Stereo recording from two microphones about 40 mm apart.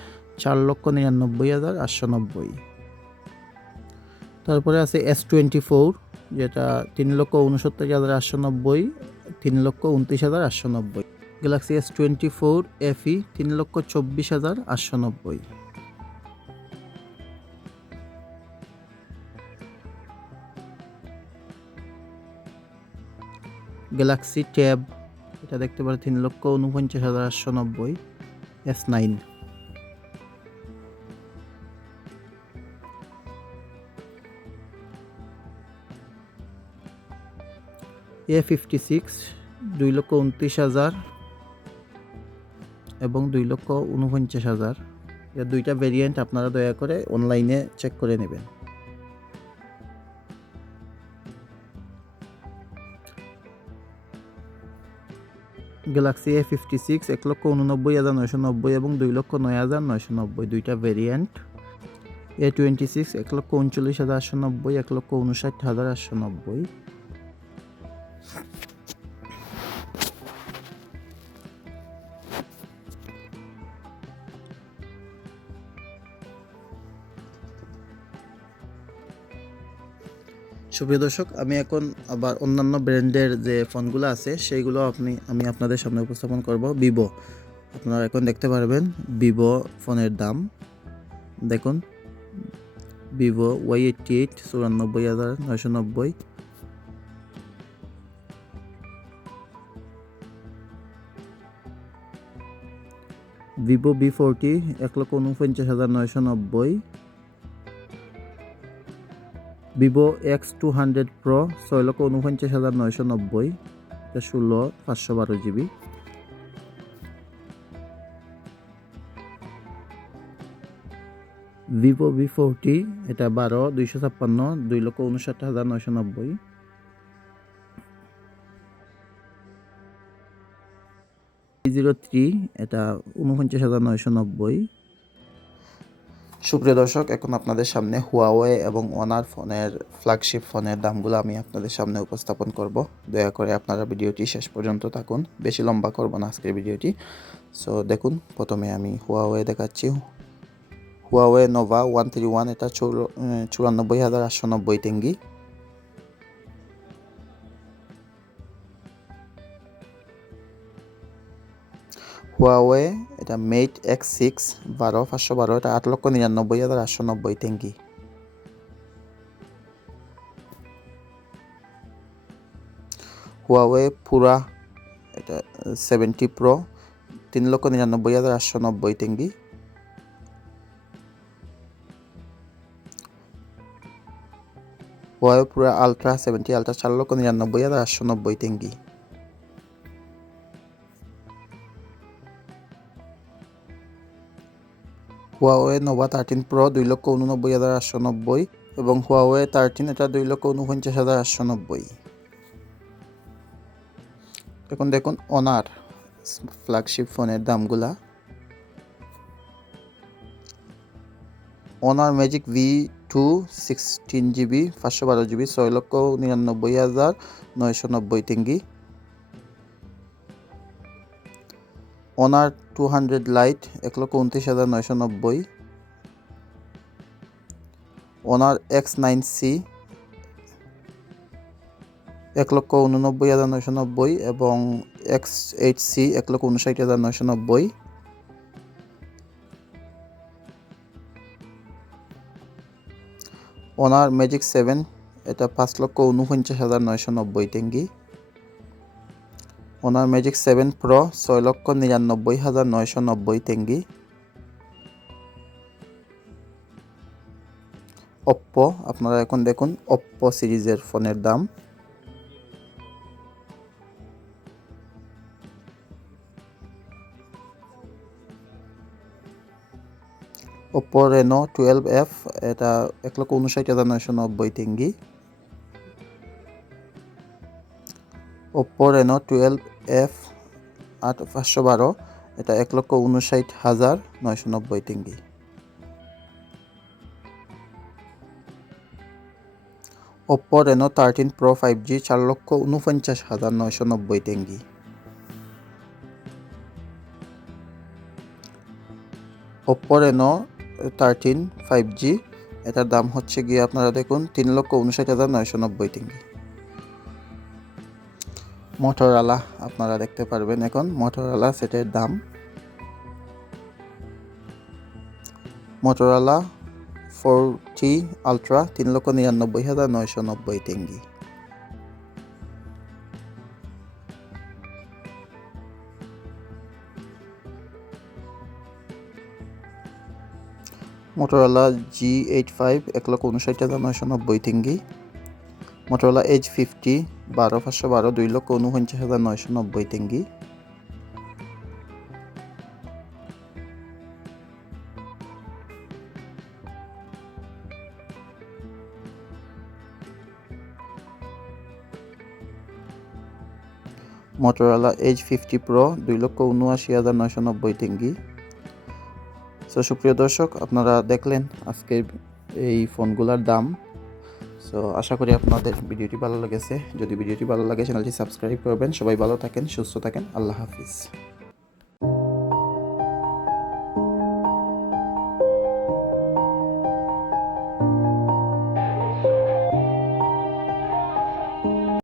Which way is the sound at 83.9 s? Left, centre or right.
Right.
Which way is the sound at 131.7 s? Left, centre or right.
Right.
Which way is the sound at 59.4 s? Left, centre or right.
Right.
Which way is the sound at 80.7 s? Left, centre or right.
Right.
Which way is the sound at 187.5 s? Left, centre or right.
Right.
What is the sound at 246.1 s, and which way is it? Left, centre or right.
Speech, right.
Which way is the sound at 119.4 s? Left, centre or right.
Centre.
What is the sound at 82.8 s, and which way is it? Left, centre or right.
Speech, right.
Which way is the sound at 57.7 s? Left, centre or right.
Right.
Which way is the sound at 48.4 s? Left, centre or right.
Centre.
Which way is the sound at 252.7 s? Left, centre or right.
Right.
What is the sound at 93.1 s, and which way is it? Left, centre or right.
Speech, right.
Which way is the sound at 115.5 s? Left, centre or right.
Right.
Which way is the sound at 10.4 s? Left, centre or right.
Right.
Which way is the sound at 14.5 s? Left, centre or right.
Right.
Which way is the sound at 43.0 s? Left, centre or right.
Right.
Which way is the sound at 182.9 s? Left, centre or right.
Centre.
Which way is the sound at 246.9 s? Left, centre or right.
Right.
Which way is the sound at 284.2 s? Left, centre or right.
Right.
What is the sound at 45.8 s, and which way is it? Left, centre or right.
Speech, right.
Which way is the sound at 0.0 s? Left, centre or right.
Right.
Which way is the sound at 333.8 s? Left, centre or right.
Right.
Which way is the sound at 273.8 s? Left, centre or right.
Right.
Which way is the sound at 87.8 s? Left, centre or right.
Right.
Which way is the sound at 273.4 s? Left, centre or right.
Right.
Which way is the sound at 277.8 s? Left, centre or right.
Right.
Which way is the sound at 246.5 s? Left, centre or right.
Right.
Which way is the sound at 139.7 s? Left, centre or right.
Right.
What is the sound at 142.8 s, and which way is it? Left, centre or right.
Speech, right.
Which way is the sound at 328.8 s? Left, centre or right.
Centre.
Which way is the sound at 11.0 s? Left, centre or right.
Centre.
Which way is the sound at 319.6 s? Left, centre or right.
Centre.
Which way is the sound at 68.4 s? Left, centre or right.
Right.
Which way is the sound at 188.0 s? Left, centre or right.
Right.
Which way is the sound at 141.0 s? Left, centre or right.
Right.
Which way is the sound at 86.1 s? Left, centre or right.
Right.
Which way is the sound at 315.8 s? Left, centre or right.
Right.